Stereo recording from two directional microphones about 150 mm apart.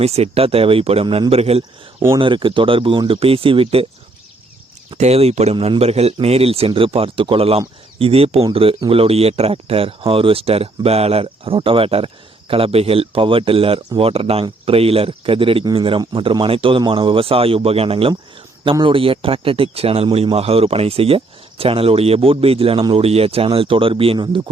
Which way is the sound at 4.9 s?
45° right (ahead or behind).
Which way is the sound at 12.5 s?
40° right (ahead or behind).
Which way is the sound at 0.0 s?
45° right (ahead or behind).